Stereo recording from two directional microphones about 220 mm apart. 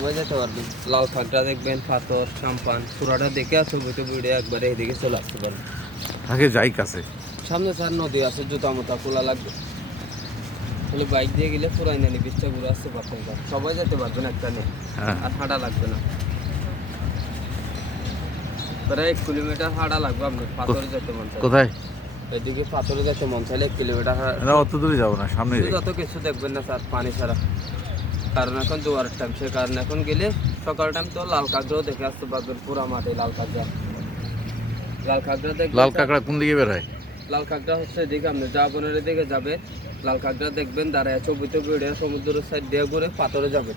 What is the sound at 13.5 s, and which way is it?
Speech, 20° right (ahead or behind).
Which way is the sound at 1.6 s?
40° right (ahead or behind).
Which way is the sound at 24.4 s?
10° left (ahead or behind).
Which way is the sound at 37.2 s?
45° right (ahead or behind).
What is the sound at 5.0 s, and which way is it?
Speech, 20° right (ahead or behind).